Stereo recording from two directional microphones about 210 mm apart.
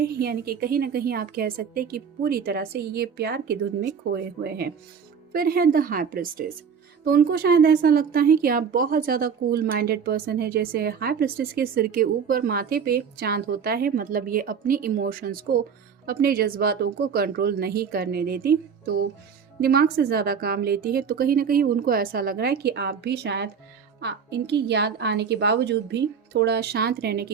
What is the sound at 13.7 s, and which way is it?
A woman's voice, 45° right (ahead or behind).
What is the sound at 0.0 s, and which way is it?
Speech, 45° right (ahead or behind).